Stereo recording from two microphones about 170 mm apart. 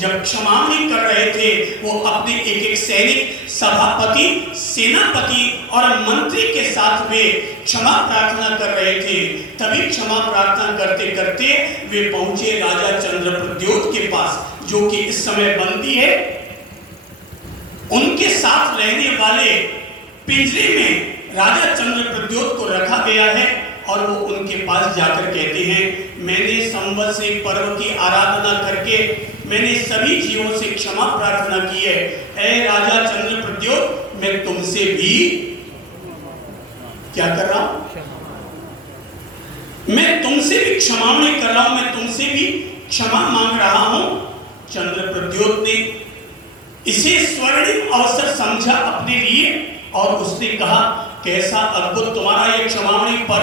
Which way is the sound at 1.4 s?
55° left (ahead or behind).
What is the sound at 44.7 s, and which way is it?
Speech, 50° left (ahead or behind).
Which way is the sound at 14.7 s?
55° left (ahead or behind).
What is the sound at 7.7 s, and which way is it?
Speech, 50° left (ahead or behind).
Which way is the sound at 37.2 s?
50° left (ahead or behind).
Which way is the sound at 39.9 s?
50° left (ahead or behind).